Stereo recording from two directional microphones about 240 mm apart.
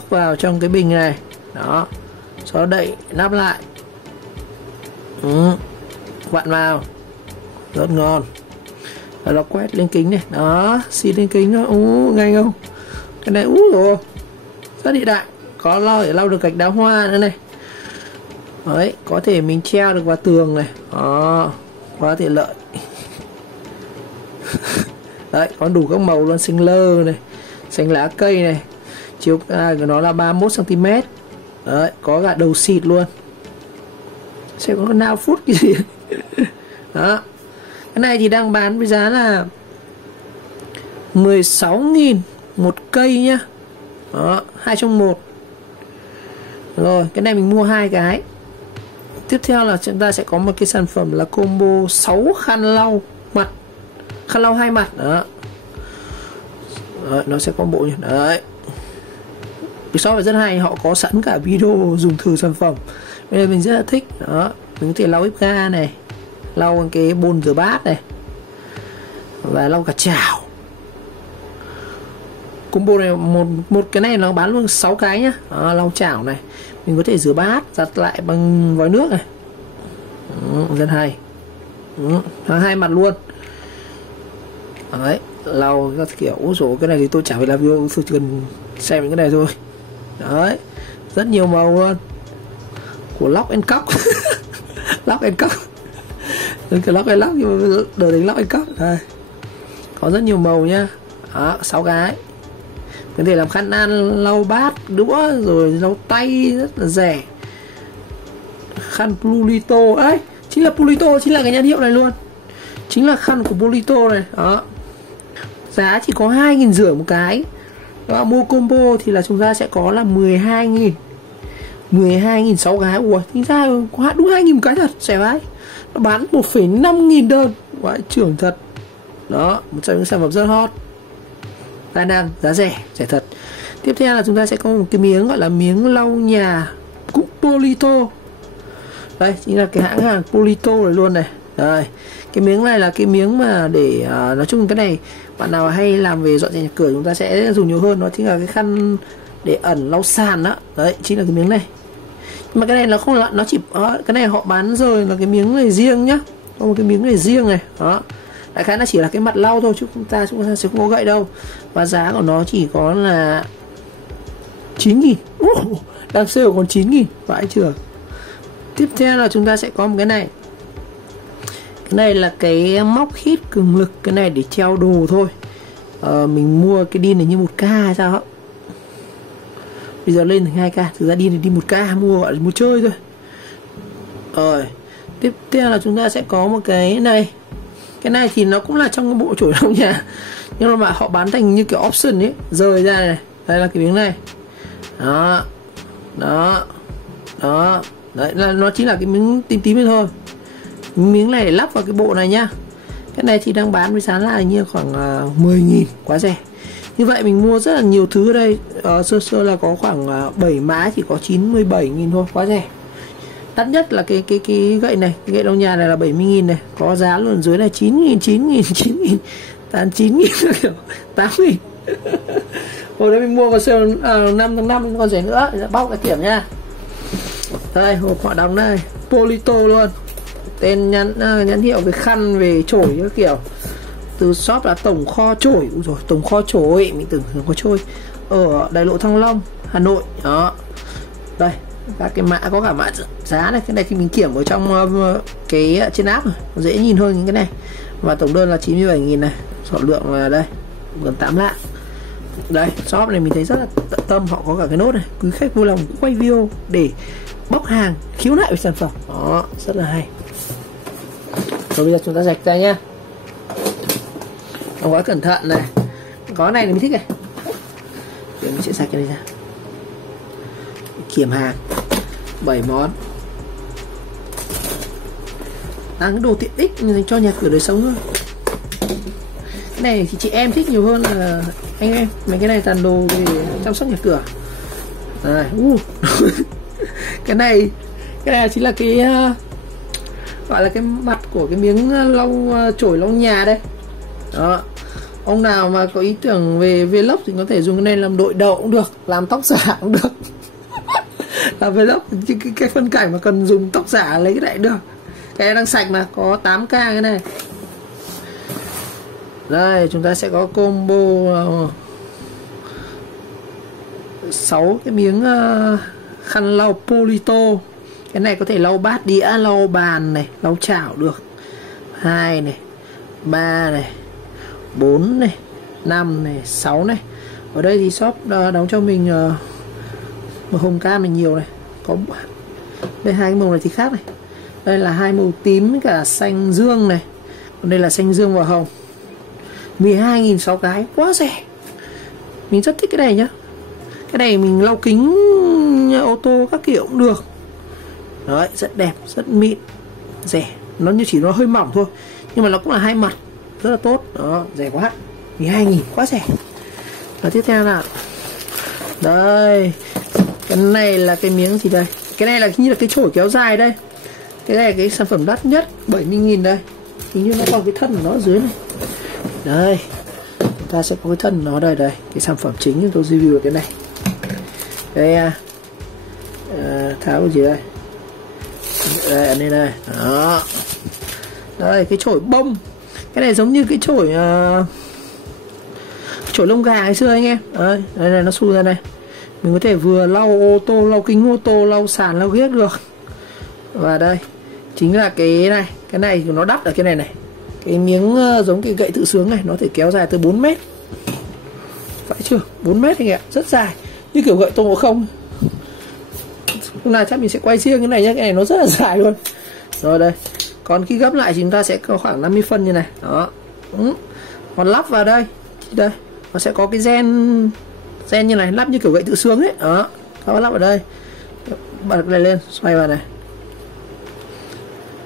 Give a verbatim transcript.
vào trong cái bình này. Đó, sau đó đậy nắp lại. Ừ. Vặn vào. Rất ngon. Và nó quét lên kính này. Đó, xịt lên kính nó. Ú, ngay không? Cái này ú rồi. Rất hiện đại. Có lau để lau được gạch đá hoa nữa này. Đấy, có thể mình treo được vào tường này. Đó, quá tiện lợi. Đấy, có đủ các màu luôn, xanh lơ này, xanh lá cây này. Chiều cao của nó là ba mươi mốt xăng ti mét. Đấy, có cả đầu xịt luôn. Sẽ có nào phút cái gì. Đó. Cái này thì đang bán với giá là mười sáu nghìn một cây nhá. Đó, hai trong một. Rồi, cái này mình mua hai cái. Tiếp theo là chúng ta sẽ có một cái sản phẩm là combo sáu khăn lau mặt. Khăn lau hai mặt. Đó. Đấy, nó sẽ có bộ như đấy. Shop này rất hay, họ có sẵn cả video dùng thử sản phẩm. Bây giờ mình rất là thích. Đó, mình có thể lau bếp ga này, lau cái bồn rửa bát này, và lau cả chảo. Combo này một một cái này nó bán luôn sáu cái nhá. Đó, lau chảo này, mình có thể rửa bát, giặt lại bằng vòi nước này. Đó, rất hay. Đó, hai mặt luôn. Đấy, lau các kiểu. Ủa dồi, cái này thì tôi chả phải làm video, tôi chỉ cần xem những cái này thôi. Đấy, rất nhiều màu luôn. Của Lock and Cock. Lock and Cock. Cái Lock and Lock nhưng mà đời đánh Lock and Cock. Đây, có rất nhiều màu nhá. Đó, sáu cái. Có thể làm khăn ăn, lau bát, đũa, rồi lau tay, rất là rẻ. Khăn Pulito. Ấy, chính là Pulito, chính là cái nhãn hiệu này luôn. Chính là khăn của Pulito này. Đó, giá chỉ có hai nghìn rưỡi một cái. Đó, mua combo thì là chúng ta sẽ có là mười hai nghìn. mười hai nghìn sáu cái. Ủa, tính ra quá đúng hai nghìn một cái thật, rẻ vãi. Nó bán một phẩy năm nghìn đơn. Vãi trưởng thật. Đó, một trong những sản phẩm rất hot. Đa năng, giá rẻ, rẻ thật. Tiếp theo là chúng ta sẽ có một cái miếng gọi là miếng lau nhà cũng Pulito. Đây, chính là cái hãng hàng Pulito này luôn này. Đây, cái miếng này là cái miếng mà để uh, nói chung cái này bạn nào hay làm về dọn dẹp nhà cửa chúng ta sẽ dùng nhiều hơn. Nó chính là cái khăn để ẩn lau sàn đó. Đấy, chính là cái miếng này. Nhưng mà cái này nó không là nó chỉ uh, cái này họ bán rồi là cái miếng này riêng nhá. Có một cái miếng này riêng này. Đó, đại khái nó chỉ là cái mặt lau thôi chứ chúng ta chúng ta sẽ không có gậy đâu. Và giá của nó chỉ có là chín nghìn. uh, Đang sale còn chín nghìn. Vãi chưởng. Tiếp theo là chúng ta sẽ có một cái này. Cái này là cái móc hít cường lực. Cái này để treo đồ thôi. à, Mình mua cái đin này như một k hay sao đó. Bây giờ lên thành hai k. Thực ra đin này đi một k, mua gọi là mua chơi thôi. Rồi, tiếp theo là chúng ta sẽ có một cái này. Cái này thì nó cũng là trong cái bộ chổi lau nhà, nhưng mà họ bán thành như kiểu option ấy, rời ra này. Đây là cái miếng này. Đó. Đó. Đó. Đấy là nó chính là cái miếng tím tím này thôi. Miếng này để lắp vào cái bộ này nhá. Cái này thì đang bán với giá là như khoảng uh, mười nghìn, quá rẻ. Như vậy mình mua rất là nhiều thứ ở đây. uh, Sơ sơ là có khoảng uh, bảy mã chỉ có chín mươi bảy nghìn thôi, quá rẻ. Đắt nhất là cái cái cái gậy này, cái gậy lau nhà này là bảy mươi nghìn này, có giá luôn, dưới này chín nghìn, chín nghìn, chín nghìn, tám chín nghìn, tám nghìn. Hồi đấy mình mua vào sale à, năm tháng năm còn rẻ nữa, bóc cái kiểm nha. Đây, hộp họ đóng đây, Polito luôn. Tên nhãn uh, nhãn hiệu cái khăn về chổi các kiểu. Từ shop là tổng kho chổi. Ui rồi, tổng kho chổi, mình tưởng tổng kho trôi. Ở Đại Lộ Thăng Long, Hà Nội. Đó. Đây, các cái mã có cả mã giá này, cái này thì mình kiểm ở trong uh, cái uh, trên app rồi, dễ nhìn hơn những cái này. Và tổng đơn là chín mươi bảy nghìn này, số lượng là đây, gần tám lạng. Đây, shop này mình thấy rất là tận tâm, họ có cả cái nốt này, quý khách vui lòng quay video để bóc hàng, khiếu nại về sản phẩm. Đó, rất là hay. Rồi bây giờ chúng ta rạch ra nhá. Đóng gói cẩn thận này. Có này mình thích này. Để mình sẽ sạch cái này ra. Kiểm hàng bảy món. Đang cái đồ tiện ích dành cho nhà cửa đời sống thôi. Cái này thì chị em thích nhiều hơn là anh em. Mấy cái này toàn đồ để chăm sóc nhà cửa. Đây, uh. Cái này cái này chính là cái uh, gọi là cái mặt của cái miếng lau uh, chổi lau nhà đây. Đó. Ông nào mà có ý tưởng về vlog thì có thể dùng cái này làm đội đầu cũng được, làm tóc giả cũng được. Làm vlog cái, cái, cái phân cảnh mà cần dùng tóc giả lấy cái này được. Cái này đang sạch mà, có tám k cái này. Đây, chúng ta sẽ có combo uh, sáu cái miếng uh, khăn lau Polito. Cái này có thể lau bát đĩa, lau bàn này, lau chảo được. Hai này, ba này, bốn này, năm này, sáu này. Ở đây thì shop đóng cho mình uh, màu hồng cam mình nhiều này. Có đây hai cái màu này thì khác này. Đây là hai màu tím với cả xanh dương này. Còn đây là xanh dương và hồng. mười hai nghìn sáu cái, quá rẻ. Mình rất thích cái này nhá. Cái này mình lau kính ô tô các kiểu cũng được. Đấy, rất đẹp, rất mịn, rẻ. Nó như chỉ nó hơi mỏng thôi, nhưng mà nó cũng là hai mặt, rất là tốt. Đó, rẻ quá, mười hai nghìn, quá rẻ. Và tiếp theo là đây, cái này là cái miếng gì đây? Cái này là như là cái chổi kéo dài đây. Cái này là cái sản phẩm đắt nhất, bảy mươi nghìn đây. Hình như nó còn cái thân của nó ở dưới này. Đây, chúng ta sẽ có cái thân của nó đây đây. Cái sản phẩm chính chúng tôi review là cái này. Đây à, à tháo cái gì đây? Đây, ở đây đây. Đó. Đây, cái chổi bông. Cái này giống như cái chổi uh, chổi lông gà ngày xưa anh em. Đấy, đây này, nó xù ra đây. Mình có thể vừa lau ô tô, lau kính ô tô, lau sàn, lau ghiếc được. Và đây chính là cái này. Cái này nó đắt ở cái này này. Cái miếng uh, giống cái gậy tự sướng này, nó thể kéo dài tới bốn mét. Phải chưa? bốn mét anh ạ, rất dài. Như kiểu gậy Tôn Ngộ Không. Hôm nay chắc mình sẽ quay riêng cái này nhé. Cái này nó rất là dài luôn. Rồi đây. Còn khi gấp lại thì chúng ta sẽ có khoảng năm mươi phân như này. Đó. Ừ. Còn lắp vào đây thì đây, nó sẽ có cái gen gen như này, lắp như kiểu gậy tự sướng ấy. Đó. Các bạn lắp vào đây. Bật cái này lên, xoay vào này.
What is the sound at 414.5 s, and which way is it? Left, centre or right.
Speech, left.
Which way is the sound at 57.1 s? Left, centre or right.
Left.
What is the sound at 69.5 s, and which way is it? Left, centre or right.
Speech, left.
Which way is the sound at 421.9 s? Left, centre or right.
Left.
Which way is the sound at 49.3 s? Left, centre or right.
Left.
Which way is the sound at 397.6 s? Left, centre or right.
Left.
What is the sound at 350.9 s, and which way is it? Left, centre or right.
A woman's voice, left.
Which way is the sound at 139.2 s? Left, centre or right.
Left.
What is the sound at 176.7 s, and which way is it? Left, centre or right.
Speech, left.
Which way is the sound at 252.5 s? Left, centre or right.
Left.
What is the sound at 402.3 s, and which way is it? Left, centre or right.
A woman's voice, left.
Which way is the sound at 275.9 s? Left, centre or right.
Left.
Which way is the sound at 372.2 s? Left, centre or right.
Left.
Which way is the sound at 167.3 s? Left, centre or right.
Left.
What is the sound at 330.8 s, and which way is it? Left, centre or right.
A woman's voice, left.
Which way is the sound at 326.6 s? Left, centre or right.
Left.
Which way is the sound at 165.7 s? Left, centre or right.
Left.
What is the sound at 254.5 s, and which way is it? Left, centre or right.
Speech, left.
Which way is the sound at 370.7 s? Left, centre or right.
Centre.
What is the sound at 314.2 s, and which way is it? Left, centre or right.
Speech, left.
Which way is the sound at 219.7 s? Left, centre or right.
Left.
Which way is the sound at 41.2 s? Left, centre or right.
Left.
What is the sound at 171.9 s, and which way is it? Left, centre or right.
Speech, left.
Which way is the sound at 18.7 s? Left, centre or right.
Left.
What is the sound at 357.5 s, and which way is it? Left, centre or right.
Speech, left.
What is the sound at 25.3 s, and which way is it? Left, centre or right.
Speech, left.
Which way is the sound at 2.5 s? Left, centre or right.
Left.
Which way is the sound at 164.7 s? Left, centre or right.
Left.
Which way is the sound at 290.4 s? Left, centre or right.
Left.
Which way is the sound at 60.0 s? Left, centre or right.
Left.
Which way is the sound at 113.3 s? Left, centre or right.
Left.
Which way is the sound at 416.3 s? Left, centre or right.
Left.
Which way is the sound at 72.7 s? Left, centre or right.
Left.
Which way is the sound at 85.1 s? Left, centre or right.
Left.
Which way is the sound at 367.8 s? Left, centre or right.
Left.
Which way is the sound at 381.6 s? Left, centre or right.
Left.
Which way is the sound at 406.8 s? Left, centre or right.
Left.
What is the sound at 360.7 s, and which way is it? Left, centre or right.
Speech, left.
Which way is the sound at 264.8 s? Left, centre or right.
Left.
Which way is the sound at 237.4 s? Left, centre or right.
Left.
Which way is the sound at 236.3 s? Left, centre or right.
Left.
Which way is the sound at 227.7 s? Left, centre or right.
Left.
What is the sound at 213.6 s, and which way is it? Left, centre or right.
Speech, left.